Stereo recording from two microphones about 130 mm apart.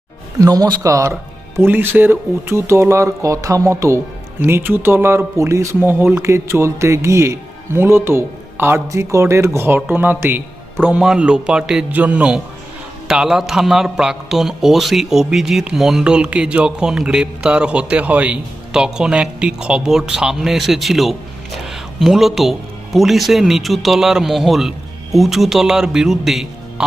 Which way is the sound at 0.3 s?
30° right (ahead or behind).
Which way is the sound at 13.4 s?
Centre (ahead or behind).